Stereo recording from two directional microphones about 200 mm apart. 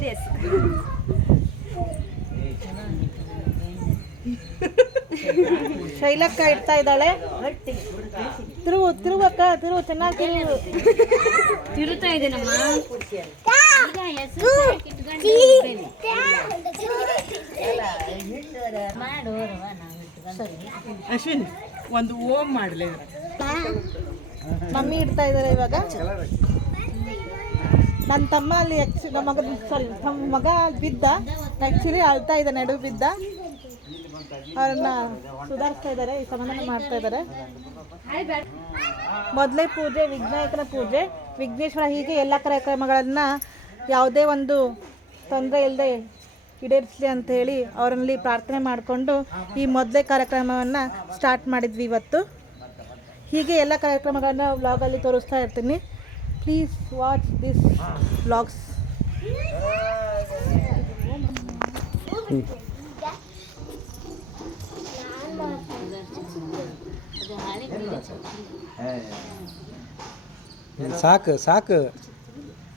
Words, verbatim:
तेच ಶೈಲಕ್ಕ ಇಡ್ತಾ ಇದ್ದಾಳೆ. ತಿರುವು ತಿರುವಕ್ಕ ತಿರುವು ಚೆನ್ನಾಗಿ ತಿರುವು ತಿರುತ್ತಾ ಇದ್ದೇನಮ್ಮ. ಅಶ್ವಿನ್ ಒಂದು ಓಂ ಮಾಡಲಿ. ಮಮ್ಮಿ ಇಡ್ತಾ ಇದ್ದಾರೆ ಇವಾಗ. ನನ್ನ ತಮ್ಮ ಅಲ್ಲಿ ನಮ್ಮ ಮಗ ಸಾರಿ ನಮ್ಮ ಮಗ ಬಿದ್ದ, ಆ್ಯಕ್ಚುಲಿ ಅಳ್ತಾ ಇದ್ದ, ನಡು ಬಿದ್ದ. ಅವ್ರನ್ನ ಸುಧಾರಿಸ್ತಾ ಇದ್ದಾರೆ, ಈ ಸಮಾಧಾನ ಮಾಡ್ತಾ ಇದ್ದಾರೆ. ಮೊದಲೇ ಪೂಜೆ ವಿಘ್ನಾಯಕನ ಪೂಜೆ, ವಿಘ್ನೇಶ್ವರ ಹೀಗೆ ಎಲ್ಲ ಕಾರ್ಯಕ್ರಮಗಳನ್ನು ಯಾವುದೇ ಒಂದು ತೊಂದರೆ ಇಲ್ಲದೆ ಈಡೇರಿಸಲಿ ಅಂತ ಹೇಳಿ ಅವರಲ್ಲಿ ಪ್ರಾರ್ಥನೆ ಮಾಡಿಕೊಂಡು ಈ ಮೊದಲೇ ಕಾರ್ಯಕ್ರಮವನ್ನು ಸ್ಟಾರ್ಟ್ ಮಾಡಿದ್ವಿ ಇವತ್ತು. ಹೀಗೆ ಎಲ್ಲ ಕಾರ್ಯಕ್ರಮಗಳನ್ನ ವ್ಲಾಗಲ್ಲಿ ತೋರಿಸ್ತಾ ಇರ್ತೀನಿ. Please watch this vlogs. ಸಾಕು ಸಾಕು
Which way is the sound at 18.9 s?
15° left (ahead or behind).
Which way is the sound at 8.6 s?
20° right (ahead or behind).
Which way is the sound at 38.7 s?
60° left (ahead or behind).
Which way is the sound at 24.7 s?
25° right (ahead or behind).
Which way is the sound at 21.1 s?
55° left (ahead or behind).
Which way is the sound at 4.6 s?
50° left (ahead or behind).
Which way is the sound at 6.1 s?
15° right (ahead or behind).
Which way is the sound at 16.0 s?
25° left (ahead or behind).